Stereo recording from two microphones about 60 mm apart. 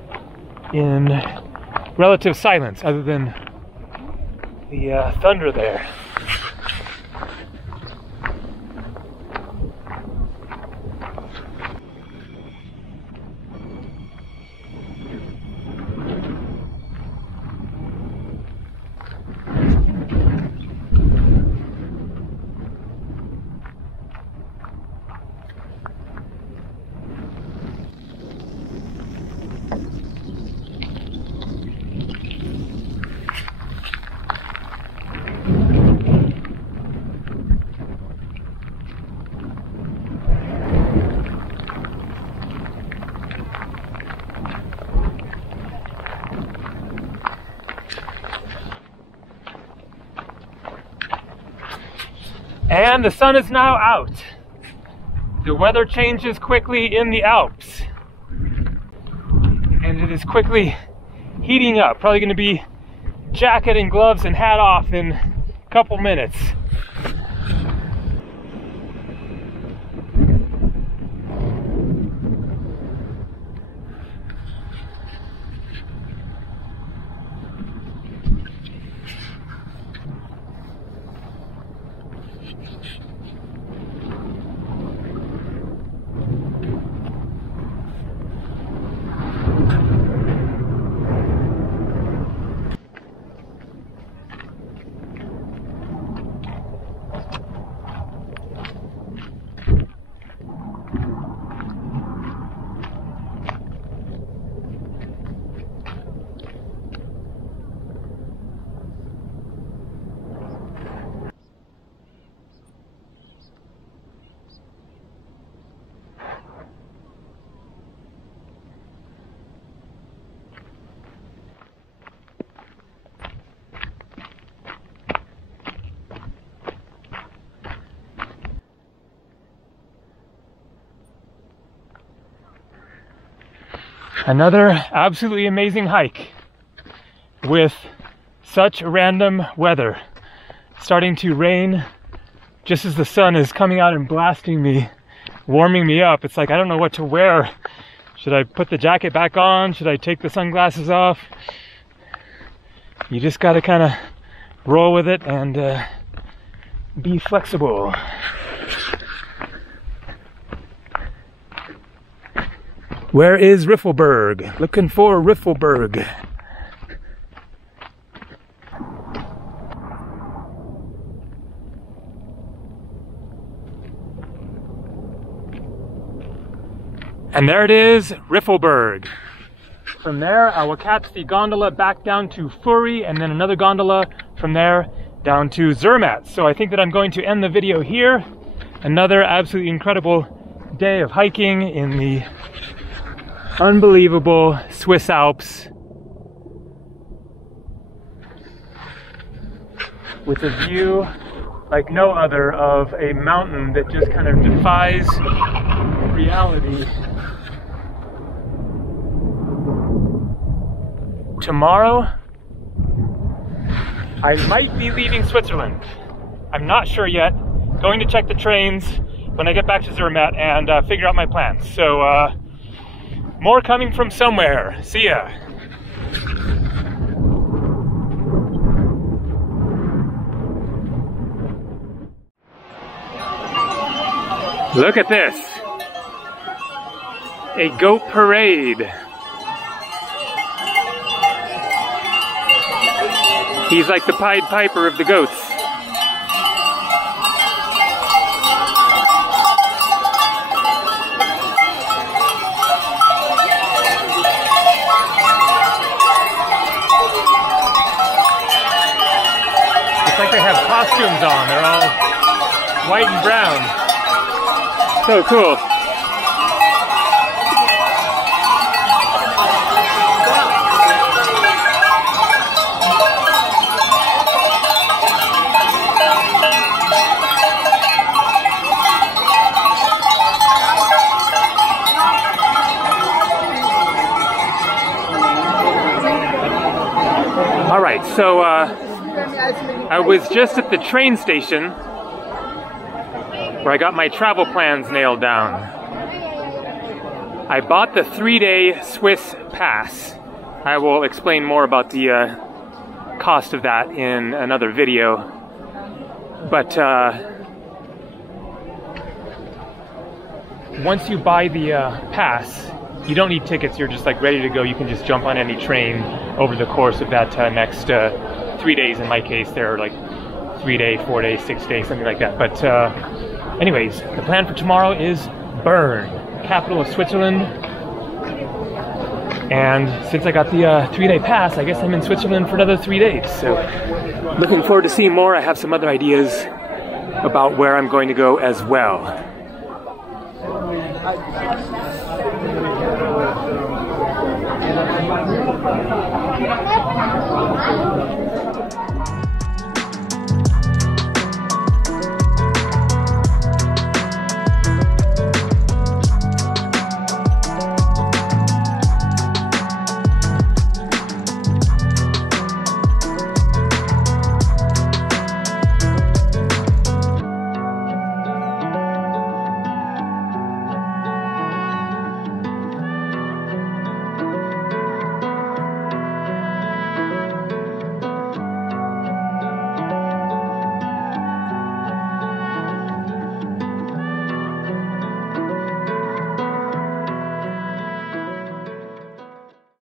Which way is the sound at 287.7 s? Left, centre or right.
Centre.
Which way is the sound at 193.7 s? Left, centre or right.
Right.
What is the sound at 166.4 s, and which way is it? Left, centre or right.
Dog, right.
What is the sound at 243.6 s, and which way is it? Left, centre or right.
Wind chime, centre.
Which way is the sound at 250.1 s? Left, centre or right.
Right.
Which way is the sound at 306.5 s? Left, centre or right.
Right.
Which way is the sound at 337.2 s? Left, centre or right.
Right.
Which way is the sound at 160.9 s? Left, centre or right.
Centre.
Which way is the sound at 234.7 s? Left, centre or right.
Centre.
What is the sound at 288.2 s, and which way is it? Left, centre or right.
Speech, centre.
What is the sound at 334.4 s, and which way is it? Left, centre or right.
Speech, right.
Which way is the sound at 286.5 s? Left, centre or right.
Left.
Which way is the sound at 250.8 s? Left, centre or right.
Right.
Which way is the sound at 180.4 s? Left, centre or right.
Right.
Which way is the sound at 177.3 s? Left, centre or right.
Right.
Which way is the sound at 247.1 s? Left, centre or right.
Right.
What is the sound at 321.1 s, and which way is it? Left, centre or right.
Speech, centre.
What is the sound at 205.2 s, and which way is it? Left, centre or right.
Speech, right.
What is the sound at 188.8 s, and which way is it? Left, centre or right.
A man's voice, centre.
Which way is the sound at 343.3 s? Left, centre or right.
Centre.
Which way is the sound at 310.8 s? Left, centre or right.
Right.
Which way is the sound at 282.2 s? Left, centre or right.
Left.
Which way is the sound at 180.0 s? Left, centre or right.
Right.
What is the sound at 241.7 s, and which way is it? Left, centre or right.
Cowbell, centre.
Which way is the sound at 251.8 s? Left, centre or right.
Left.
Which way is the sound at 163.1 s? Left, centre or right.
Right.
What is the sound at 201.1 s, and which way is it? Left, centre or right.
Speech, centre.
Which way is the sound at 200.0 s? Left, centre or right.
Right.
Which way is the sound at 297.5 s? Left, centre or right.
Right.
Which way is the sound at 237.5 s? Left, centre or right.
Centre.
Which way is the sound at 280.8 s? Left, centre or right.
Right.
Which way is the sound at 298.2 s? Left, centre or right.
Right.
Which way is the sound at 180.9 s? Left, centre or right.
Right.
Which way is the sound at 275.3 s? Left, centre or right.
Left.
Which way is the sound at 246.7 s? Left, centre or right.
Right.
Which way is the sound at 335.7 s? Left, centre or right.
Right.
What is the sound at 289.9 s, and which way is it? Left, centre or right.
Speech, centre.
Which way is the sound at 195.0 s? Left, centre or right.
Centre.